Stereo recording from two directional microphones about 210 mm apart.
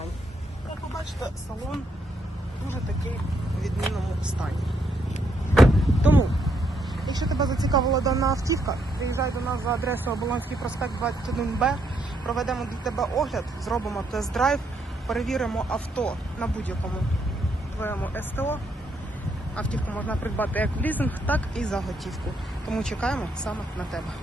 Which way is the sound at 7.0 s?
20° right (ahead or behind).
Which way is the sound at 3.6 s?
Centre (ahead or behind).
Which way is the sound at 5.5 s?
Centre (ahead or behind).